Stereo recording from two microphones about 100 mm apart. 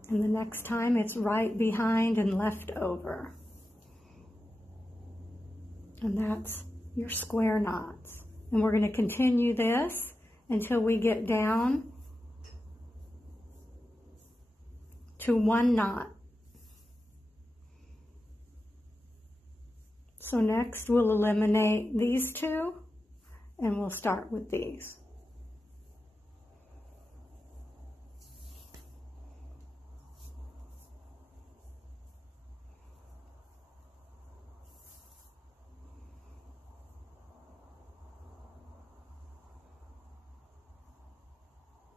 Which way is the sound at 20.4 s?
25° left (ahead or behind).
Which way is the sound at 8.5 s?
25° left (ahead or behind).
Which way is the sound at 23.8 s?
20° left (ahead or behind).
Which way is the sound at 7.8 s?
25° left (ahead or behind).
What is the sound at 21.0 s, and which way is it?
Speech, 20° left (ahead or behind).